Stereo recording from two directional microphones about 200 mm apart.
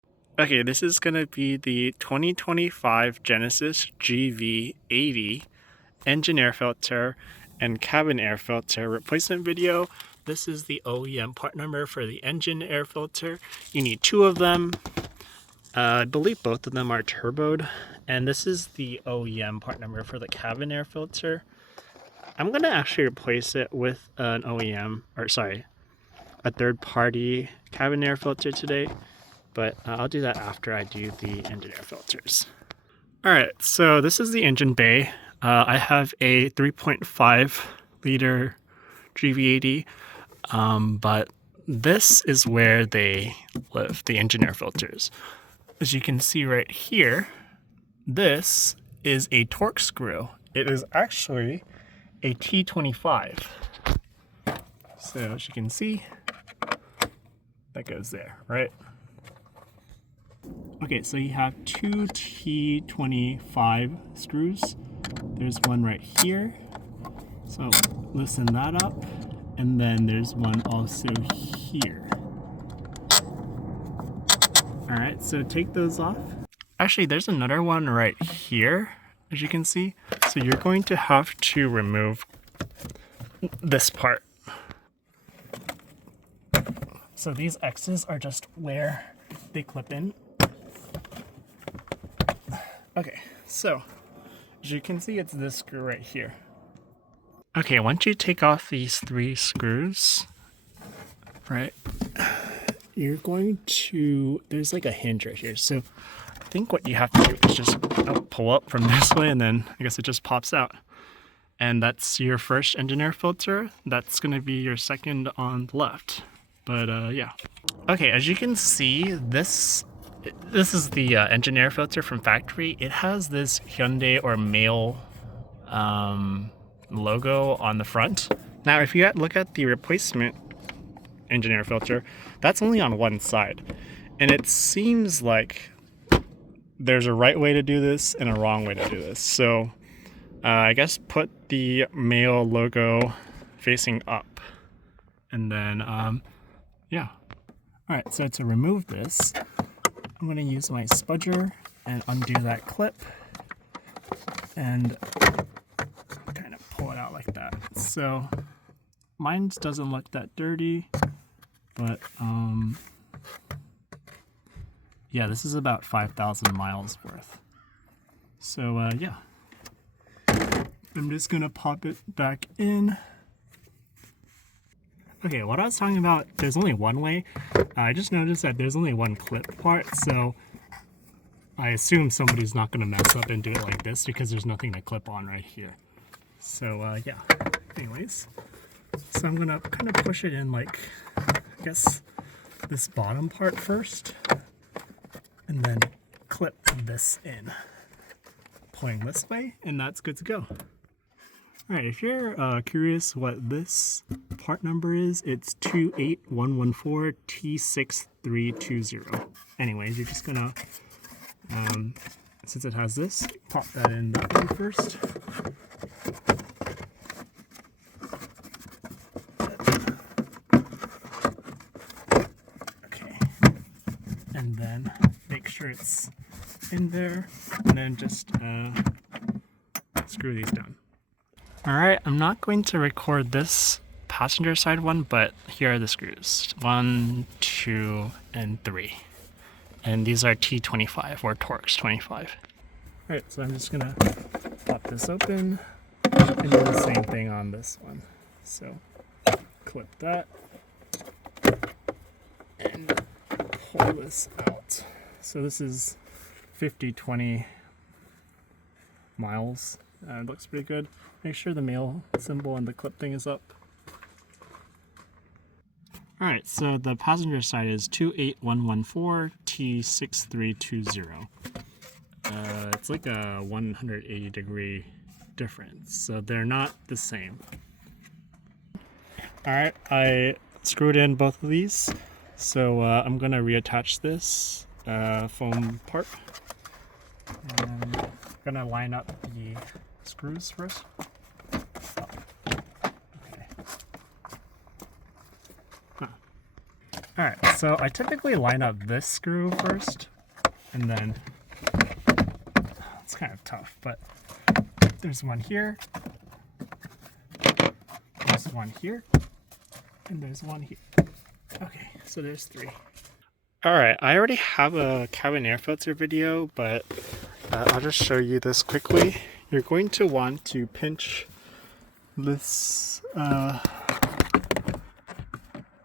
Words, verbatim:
Okay, this is going to be the twenty twenty-five Genesis G V eighty engine air filter and cabin air filter replacement video. This is the O E M part number for the engine air filter. You need two of them. Uh, I believe both of them are turboed. And this is the O E M part number for the cabin air filter. I'm going to actually replace it with an O E M, or sorry, a third-party cabin air filter today. But uh, I'll do that after I do the engine air filters. All right, so this is the engine bay. Uh, I have a three point five liter G V eighty, um, but this is where they live, the engine air filters. As you can see right here, this is a torque screw. It is actually a T twenty-five. So as you can see, that goes there, right? Okay, so you have two T twenty-five screws. There's one right here. So loosen that up. And then there's one also here. All right, so take those off. Actually, there's another one right here, as you can see. So you're going to have to remove this part. So these X's are just where they clip in. Okay, so as you can see, it's this screw right here. Okay, once you take off these three screws, right, you're going to, there's like a hinge right here. So I think what you have to do is just pull up from this way, and then I guess it just pops out. And that's your first engine air filter. That's going to be your second on the left. But uh, yeah. Okay, as you can see, this This is the uh, engine air filter from factory. It has this Hyundai or Mail um, logo on the front. Now, if you look at the replacement engine air filter, that's only on one side. And it seems like there's a right way to do this and a wrong way to do this. So uh, I guess put the Mail logo facing up. And then, um, yeah. All right, so to remove this, I'm going to use my spudger and undo that clip and kind of pull it out like that. So mine doesn't look that dirty, but um, yeah, this is about five thousand miles worth. So uh, yeah, I'm just going to pop it back in. Okay, what I was talking about, there's only one way. Uh, I just noticed that there's only one clip part, so I assume somebody's not going to mess up and do it like this because there's nothing to clip on right here. So, uh, yeah. Anyways, so I'm going to kind of push it in like, I guess, this bottom part first, and then clip this in, pulling this way, and that's good to go. Alright, if you're uh, curious what this part number is, it's two eight one one four T six three two zero. Anyways, you're just gonna, um, since it has this, pop that in that way first. Okay, and then make sure it's in there, and then just uh, screw these down. Alright, I'm not going to record this passenger side one, but here are the screws. One, two, and three. And these are T twenty-five, or Torx twenty-five. Alright, so I'm just going to pop this open and do the same thing on this one. So, clip that and pull this out. So this is fifty twenty miles. Uh, it looks pretty good. Make sure the male symbol and the clip thing is up. Alright, so the passenger side is two eight one one four T six three two zero. Uh, it's like a one hundred eighty degree difference, so they're not the same. Alright, I screwed in both of these, so uh, I'm going to reattach this uh, foam part. And I'm going to line up the screws first. Oh. Okay. Huh. Alright, so I typically line up this screw first, and then it's kind of tough, but there's one here, there's one here, and there's one here. Okay, so there's three. Alright, I already have a cabin air filter video, but uh, I'll just show you this quickly. You're going to want to pinch this uh,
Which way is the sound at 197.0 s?
80° left.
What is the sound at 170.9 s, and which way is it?
Speech, 35° left (ahead or behind).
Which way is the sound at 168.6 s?
30° left (ahead or behind).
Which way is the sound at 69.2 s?
35° left (ahead or behind).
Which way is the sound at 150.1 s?
45° left (ahead or behind).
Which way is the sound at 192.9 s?
65° left (ahead or behind).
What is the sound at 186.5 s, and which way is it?
Speech, 50° left (ahead or behind).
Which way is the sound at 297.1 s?
55° left (ahead or behind).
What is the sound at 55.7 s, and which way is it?
Speech, 10° right (ahead or behind).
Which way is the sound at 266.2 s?
40° right (ahead or behind).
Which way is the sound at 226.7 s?
90° left.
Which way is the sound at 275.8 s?
10° right (ahead or behind).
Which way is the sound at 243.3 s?
60° right (ahead or behind).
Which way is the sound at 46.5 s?
5° left (ahead or behind).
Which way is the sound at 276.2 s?
35° right (ahead or behind).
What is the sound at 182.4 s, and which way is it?
Speech, 40° left (ahead or behind).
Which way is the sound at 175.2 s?
45° left (ahead or behind).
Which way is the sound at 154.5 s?
45° left (ahead or behind).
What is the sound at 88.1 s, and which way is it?
Speech, 10° right (ahead or behind).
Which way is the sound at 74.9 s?
25° left (ahead or behind).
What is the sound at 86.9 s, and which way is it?
Wild animals, 40° right (ahead or behind).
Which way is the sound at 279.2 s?
45° right (ahead or behind).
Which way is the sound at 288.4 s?
20° right (ahead or behind).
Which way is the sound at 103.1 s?
30° right (ahead or behind).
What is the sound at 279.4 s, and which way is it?
Speech, 50° right (ahead or behind).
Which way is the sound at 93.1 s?
50° right (ahead or behind).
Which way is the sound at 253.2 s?
25° left (ahead or behind).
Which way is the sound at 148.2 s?
45° left (ahead or behind).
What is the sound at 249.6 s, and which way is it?
Speech, 40° right (ahead or behind).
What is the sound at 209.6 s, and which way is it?
Rub, 45° left (ahead or behind).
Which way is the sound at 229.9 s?
25° left (ahead or behind).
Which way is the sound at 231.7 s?
15° left (ahead or behind).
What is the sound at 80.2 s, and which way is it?
Speech, 5° left (ahead or behind).